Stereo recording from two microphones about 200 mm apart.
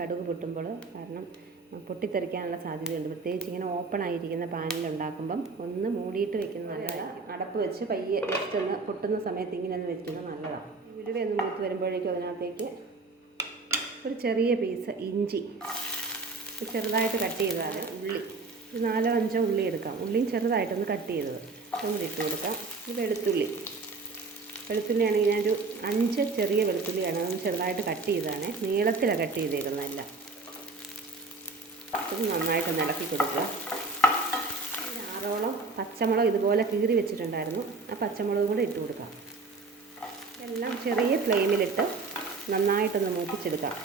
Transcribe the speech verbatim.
കടുക് പൊട്ടുമ്പോൾ, കാരണം പൊട്ടിത്തെറിക്കാനുള്ള സാധ്യതയുണ്ട്. പ്രത്യേകിച്ച് ഇങ്ങനെ ഓപ്പൺ ആയിരിക്കുന്ന പാനിൽ ഉണ്ടാക്കുമ്പം ഒന്ന് മൂടിയിട്ട് വെക്കുന്നത് നല്ലതാണ്. അടപ്പ് വെച്ച് പയ്യെ ജസ്റ്റ് ഒന്ന് പൊട്ടുന്ന സമയത്ത് ഇങ്ങനെ ഒന്ന് വെക്കുന്നത് നല്ലതാണ്. ഉലുവയൊന്ന് മൂത്ത് വരുമ്പോഴേക്കും അതിനകത്തേക്ക് ഒരു ചെറിയ പീസ് ഇഞ്ചി ചെറുതായിട്ട് കട്ട് ചെയ്താൽ, ഉള്ളി ഒരു നാലോ അഞ്ചോ ഉള്ളി എടുക്കാം. ഉള്ളിയും ചെറുതായിട്ടൊന്ന് കട്ട് ചെയ്തത് അതുകൂടി ഇട്ട് കൊടുക്കാം. ഇത് വെളുത്തുള്ളി വെളുത്തുള്ളി ആണെങ്കിൽ ഞാനൊരു അഞ്ച് ചെറിയ വെളുത്തുള്ളിയാണ്, അതൊന്ന് ചെറുതായിട്ട് കട്ട് ചെയ്തതാണ്. നീളത്തിലാണ് കട്ട് ചെയ്തേക്കുന്നതല്ല. ഇത് നന്നായിട്ടൊന്ന് ഇളക്കി കൊടുക്കുക. ആറോളം പച്ചമുളക് ഇതുപോലെ കീറി വെച്ചിട്ടുണ്ടായിരുന്നു, ആ പച്ചമുളകും കൂടെ ഇട്ട് കൊടുക്കാം. എല്ലാം ചെറിയ ഫ്ലെയിമിലിട്ട് നന്നായിട്ടൊന്ന് മൂപ്പിച്ചെടുക്കാം.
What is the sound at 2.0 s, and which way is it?
A woman's voice, 45° right (ahead or behind).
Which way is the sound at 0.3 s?
40° right (ahead or behind).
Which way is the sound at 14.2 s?
50° right (ahead or behind).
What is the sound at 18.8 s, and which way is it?
A woman's voice, 50° right (ahead or behind).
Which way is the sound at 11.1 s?
55° right (ahead or behind).